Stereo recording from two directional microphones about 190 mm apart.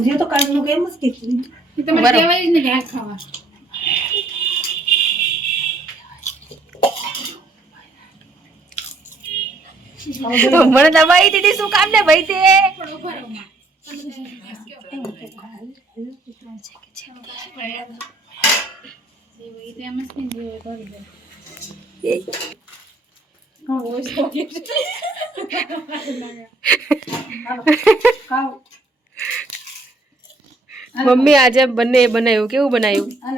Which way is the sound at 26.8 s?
10° left (ahead or behind).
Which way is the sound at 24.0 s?
Centre (ahead or behind).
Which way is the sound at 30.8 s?
5° left (ahead or behind).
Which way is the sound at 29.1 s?
5° left (ahead or behind).